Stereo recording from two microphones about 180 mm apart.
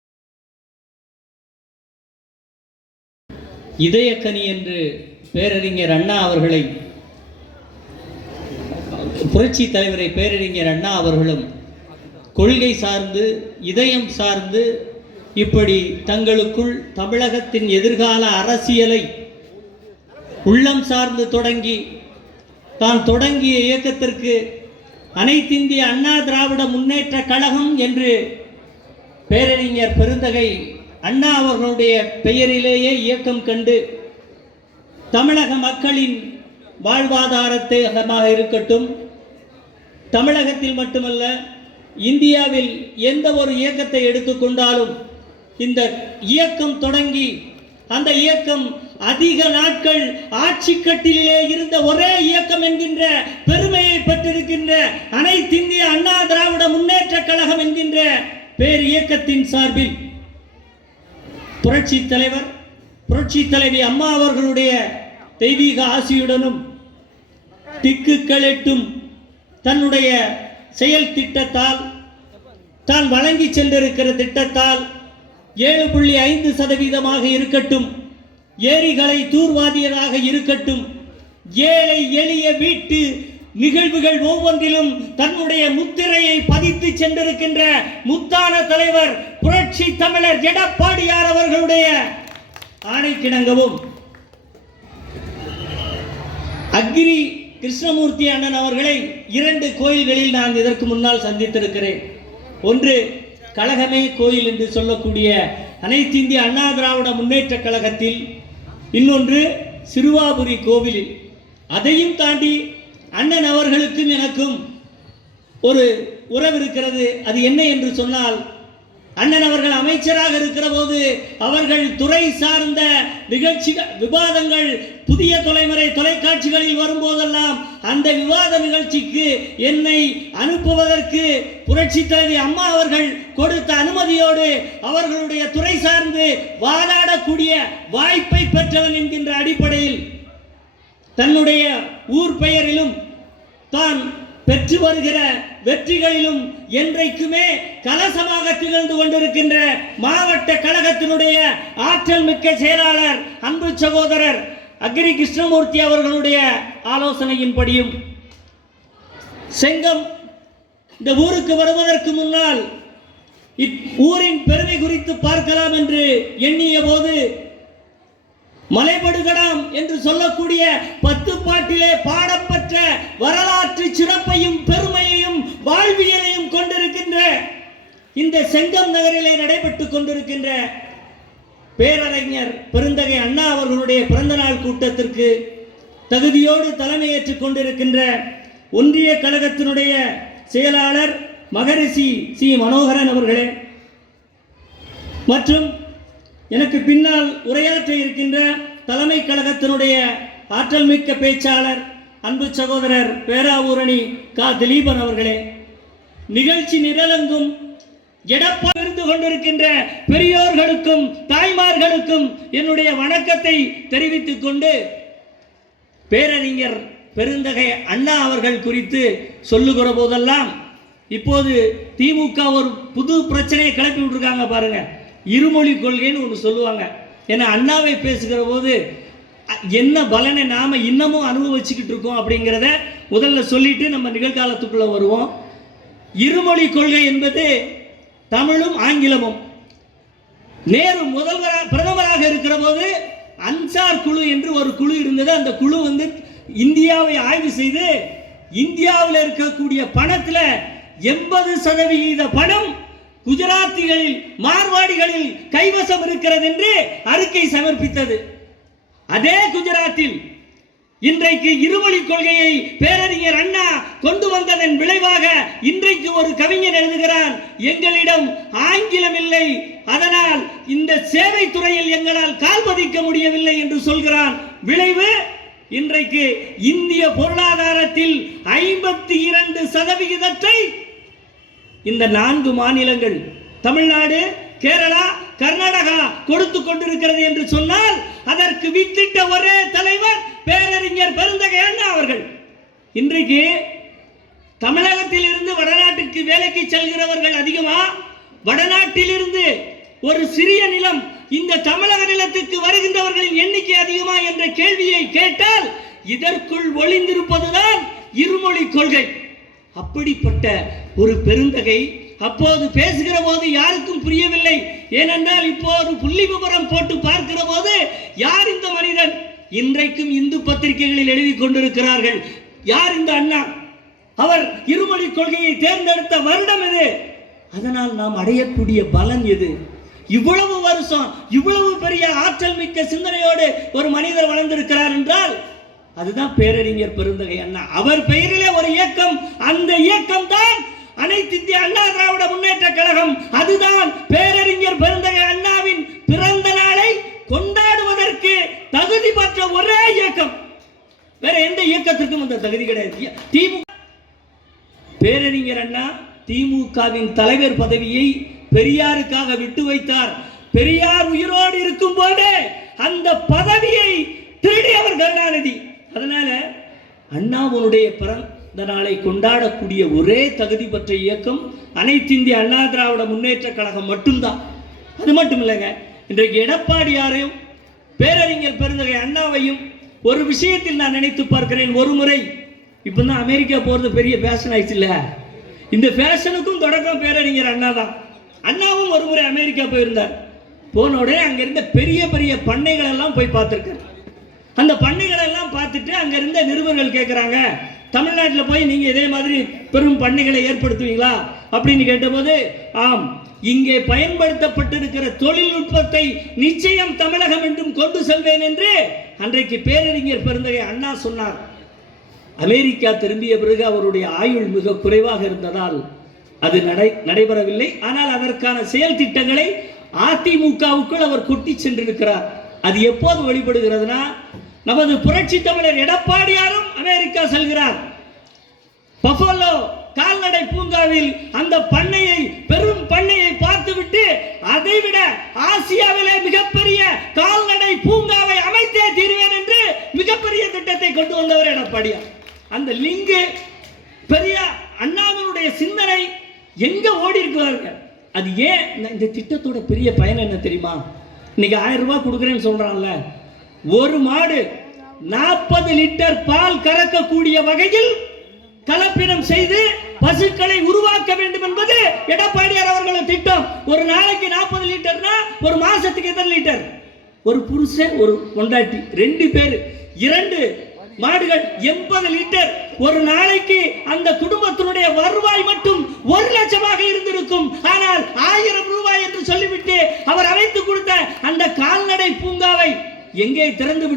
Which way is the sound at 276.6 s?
35° left (ahead or behind).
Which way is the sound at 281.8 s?
35° left (ahead or behind).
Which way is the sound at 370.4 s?
50° left (ahead or behind).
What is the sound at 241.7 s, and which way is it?
A man's voice, 40° left (ahead or behind).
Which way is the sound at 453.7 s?
40° left (ahead or behind).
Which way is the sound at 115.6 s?
50° left (ahead or behind).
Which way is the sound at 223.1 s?
40° left (ahead or behind).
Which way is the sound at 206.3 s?
50° left (ahead or behind).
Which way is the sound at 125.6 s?
50° left (ahead or behind).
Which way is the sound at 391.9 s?
45° left (ahead or behind).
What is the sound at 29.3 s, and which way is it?
Speech, 55° left (ahead or behind).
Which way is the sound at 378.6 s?
40° left (ahead or behind).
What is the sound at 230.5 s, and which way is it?
A man's voice, 40° left (ahead or behind).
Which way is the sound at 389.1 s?
45° left (ahead or behind).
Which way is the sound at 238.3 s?
35° left (ahead or behind).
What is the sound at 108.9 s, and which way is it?
A man's voice, 50° left (ahead or behind).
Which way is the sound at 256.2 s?
40° left (ahead or behind).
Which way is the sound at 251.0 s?
40° left (ahead or behind).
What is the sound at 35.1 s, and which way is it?
Speech, 50° left (ahead or behind).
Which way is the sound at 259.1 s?
35° left (ahead or behind).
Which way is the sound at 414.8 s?
40° left (ahead or behind).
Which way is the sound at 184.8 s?
50° left (ahead or behind).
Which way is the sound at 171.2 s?
50° left (ahead or behind).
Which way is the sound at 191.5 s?
50° left (ahead or behind).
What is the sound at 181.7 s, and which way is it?
A man's voice, 50° left (ahead or behind).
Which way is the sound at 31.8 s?
45° left (ahead or behind).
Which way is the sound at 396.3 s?
40° left (ahead or behind).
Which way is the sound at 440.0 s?
40° left (ahead or behind).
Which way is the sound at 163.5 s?
50° left (ahead or behind).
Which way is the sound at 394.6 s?
40° left (ahead or behind).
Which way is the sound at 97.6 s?
45° left (ahead or behind).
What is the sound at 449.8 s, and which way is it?
A man's voice, 40° left (ahead or behind).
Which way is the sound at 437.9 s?
40° left (ahead or behind).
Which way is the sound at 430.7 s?
40° left (ahead or behind).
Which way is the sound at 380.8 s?
35° left (ahead or behind).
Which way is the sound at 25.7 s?
45° left (ahead or behind).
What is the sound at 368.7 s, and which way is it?
A man's voice, 50° left (ahead or behind).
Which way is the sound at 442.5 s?
40° left (ahead or behind).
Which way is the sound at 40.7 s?
50° left (ahead or behind).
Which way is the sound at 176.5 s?
50° left (ahead or behind).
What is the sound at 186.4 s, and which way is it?
A man's voice, 50° left (ahead or behind).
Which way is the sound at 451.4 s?
40° left (ahead or behind).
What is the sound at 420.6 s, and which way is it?
A man's voice, 40° left (ahead or behind).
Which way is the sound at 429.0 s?
40° left (ahead or behind).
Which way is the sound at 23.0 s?
45° left (ahead or behind).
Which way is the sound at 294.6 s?
35° left (ahead or behind).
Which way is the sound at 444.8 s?
40° left (ahead or behind).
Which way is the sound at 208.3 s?
45° left (ahead or behind).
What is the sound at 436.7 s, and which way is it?
A man's voice, 40° left (ahead or behind).